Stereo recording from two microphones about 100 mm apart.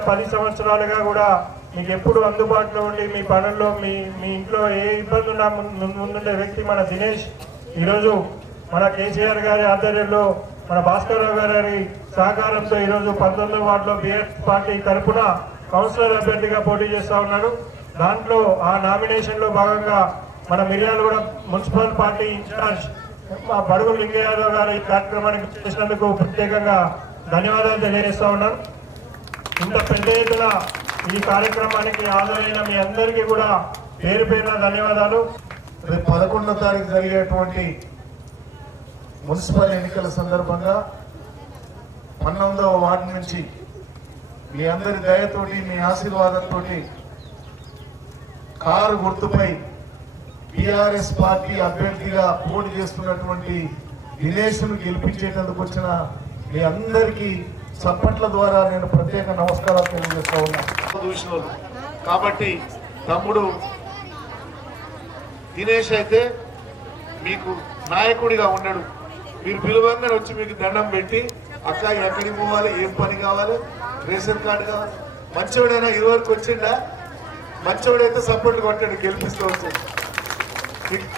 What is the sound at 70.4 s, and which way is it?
A man's voice, 35° right (ahead or behind).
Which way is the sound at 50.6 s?
35° right (ahead or behind).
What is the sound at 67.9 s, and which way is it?
A man's voice, 15° right (ahead or behind).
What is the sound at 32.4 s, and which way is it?
A man's voice, 35° right (ahead or behind).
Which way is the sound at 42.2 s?
35° right (ahead or behind).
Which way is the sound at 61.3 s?
5° left (ahead or behind).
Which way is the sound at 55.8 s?
50° right (ahead or behind).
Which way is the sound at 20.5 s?
35° right (ahead or behind).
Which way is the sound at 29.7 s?
35° right (ahead or behind).